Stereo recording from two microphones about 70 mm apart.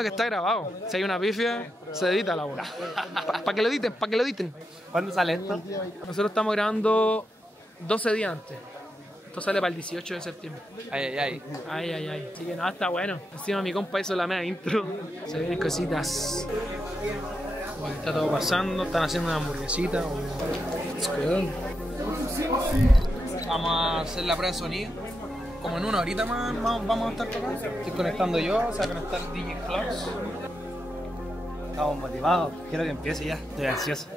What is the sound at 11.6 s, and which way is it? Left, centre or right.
Speech, centre.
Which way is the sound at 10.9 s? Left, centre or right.
Centre.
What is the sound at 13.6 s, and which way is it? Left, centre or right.
Speech, centre.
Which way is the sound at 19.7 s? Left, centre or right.
Centre.